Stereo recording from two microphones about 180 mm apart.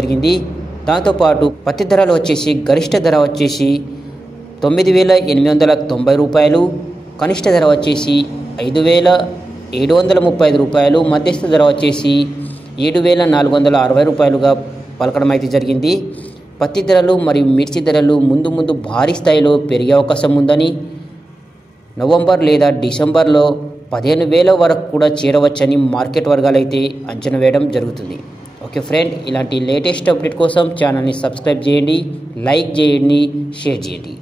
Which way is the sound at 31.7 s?
75° left (ahead or behind).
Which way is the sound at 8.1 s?
70° left (ahead or behind).